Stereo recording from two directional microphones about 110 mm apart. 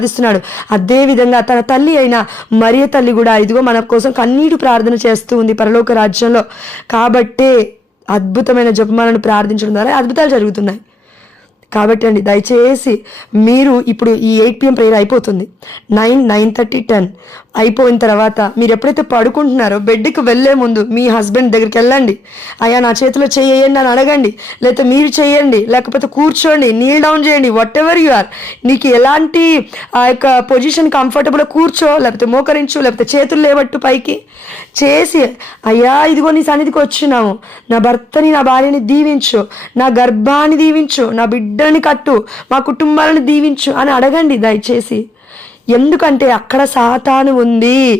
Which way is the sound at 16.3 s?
30° left (ahead or behind).